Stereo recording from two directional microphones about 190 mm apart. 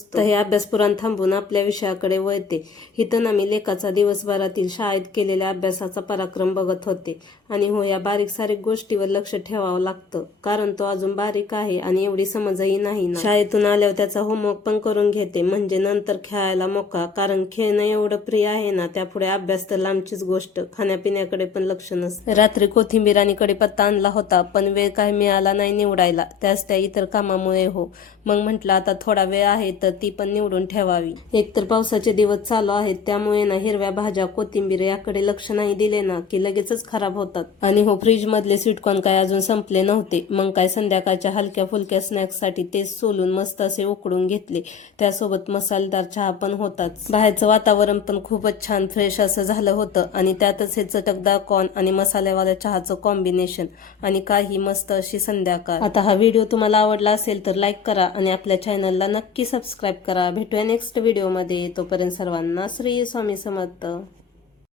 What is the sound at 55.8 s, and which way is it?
A woman's voice, 30° left (ahead or behind).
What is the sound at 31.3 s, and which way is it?
A woman's voice, 25° left (ahead or behind).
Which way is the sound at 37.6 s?
35° left (ahead or behind).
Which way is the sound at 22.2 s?
40° left (ahead or behind).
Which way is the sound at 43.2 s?
35° left (ahead or behind).